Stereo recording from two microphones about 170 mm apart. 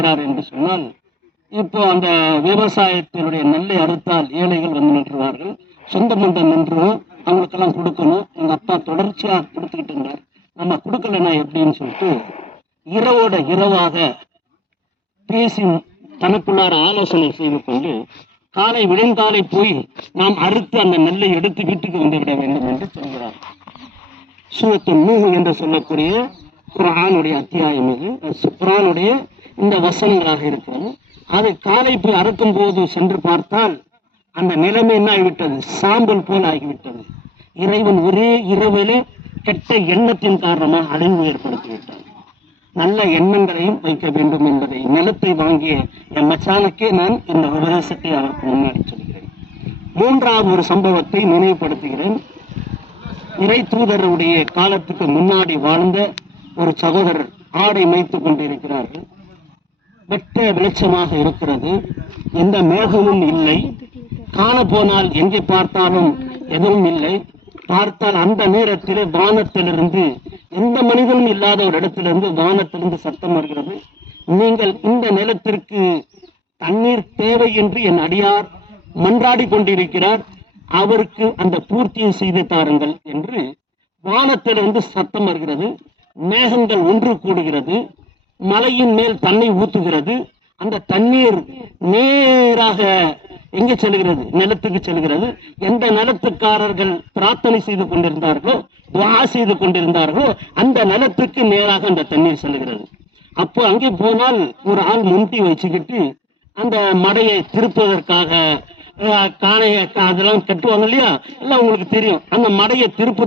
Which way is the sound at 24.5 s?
25° right (ahead or behind).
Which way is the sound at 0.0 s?
25° right (ahead or behind).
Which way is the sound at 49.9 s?
20° right (ahead or behind).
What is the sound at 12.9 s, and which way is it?
Speech, 20° right (ahead or behind).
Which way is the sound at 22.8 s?
25° right (ahead or behind).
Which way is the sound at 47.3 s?
35° right (ahead or behind).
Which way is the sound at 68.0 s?
25° right (ahead or behind).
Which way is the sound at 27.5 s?
20° right (ahead or behind).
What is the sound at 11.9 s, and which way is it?
Speech, 35° left (ahead or behind).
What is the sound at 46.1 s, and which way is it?
Speech, 40° right (ahead or behind).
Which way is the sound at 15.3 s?
20° right (ahead or behind).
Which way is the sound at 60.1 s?
25° right (ahead or behind).